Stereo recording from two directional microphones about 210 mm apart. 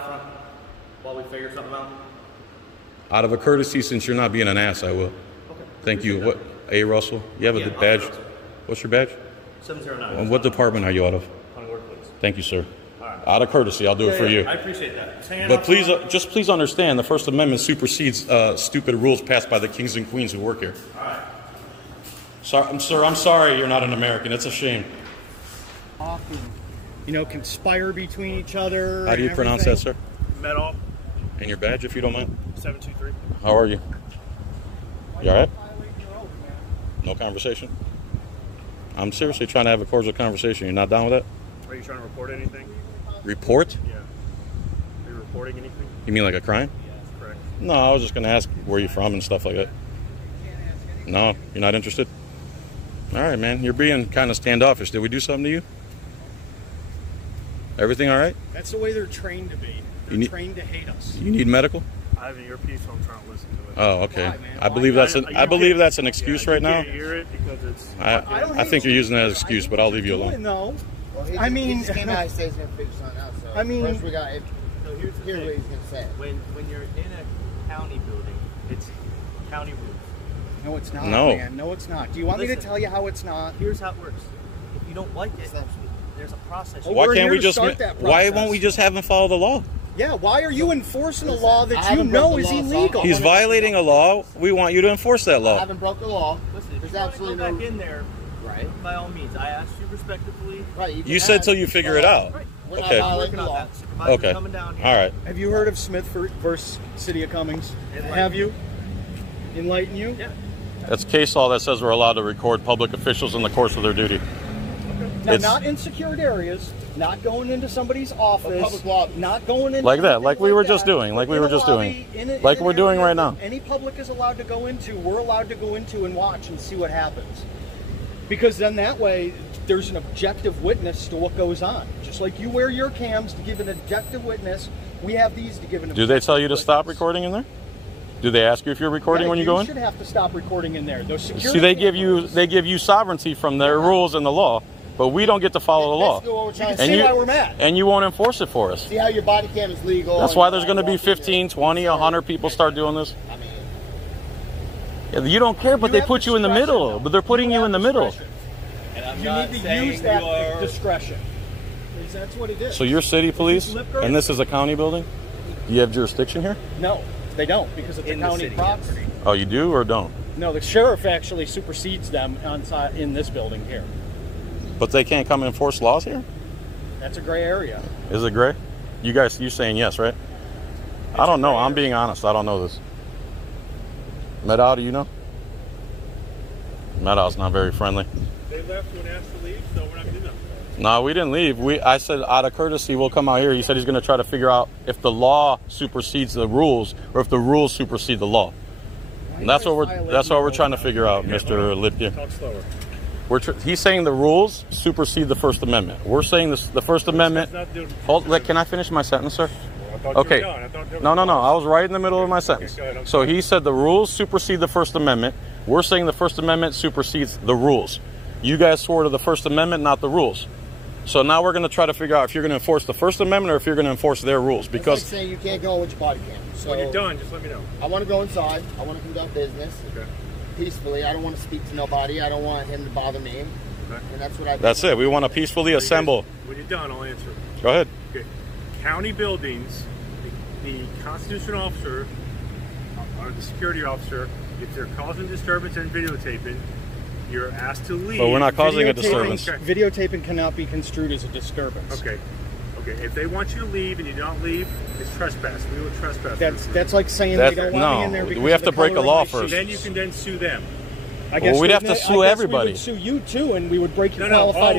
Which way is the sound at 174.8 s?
15° left (ahead or behind).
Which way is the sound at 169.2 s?
5° left (ahead or behind).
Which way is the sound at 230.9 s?
45° left (ahead or behind).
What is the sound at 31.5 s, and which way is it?
Speech, 50° left (ahead or behind).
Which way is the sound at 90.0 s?
60° left (ahead or behind).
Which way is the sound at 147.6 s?
30° left (ahead or behind).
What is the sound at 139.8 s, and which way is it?
Speech, 50° left (ahead or behind).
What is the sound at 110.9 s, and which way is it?
Speech, 5° left (ahead or behind).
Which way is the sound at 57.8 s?
50° left (ahead or behind).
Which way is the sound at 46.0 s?
50° left (ahead or behind).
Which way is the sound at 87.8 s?
55° left (ahead or behind).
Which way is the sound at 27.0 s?
50° right (ahead or behind).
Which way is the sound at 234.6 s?
Centre (ahead or behind).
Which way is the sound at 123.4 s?
55° left (ahead or behind).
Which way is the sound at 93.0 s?
40° left (ahead or behind).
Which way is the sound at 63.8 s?
50° left (ahead or behind).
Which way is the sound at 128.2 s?
50° left (ahead or behind).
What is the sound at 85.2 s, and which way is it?
Speech, centre (ahead or behind).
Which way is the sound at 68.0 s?
45° left (ahead or behind).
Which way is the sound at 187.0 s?
5° right (ahead or behind).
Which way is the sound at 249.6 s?
55° left (ahead or behind).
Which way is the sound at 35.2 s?
45° left (ahead or behind).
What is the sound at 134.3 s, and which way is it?
Speech, 50° left (ahead or behind).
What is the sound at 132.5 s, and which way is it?
Speech, 50° left (ahead or behind).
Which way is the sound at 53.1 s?
45° left (ahead or behind).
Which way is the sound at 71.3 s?
40° left (ahead or behind).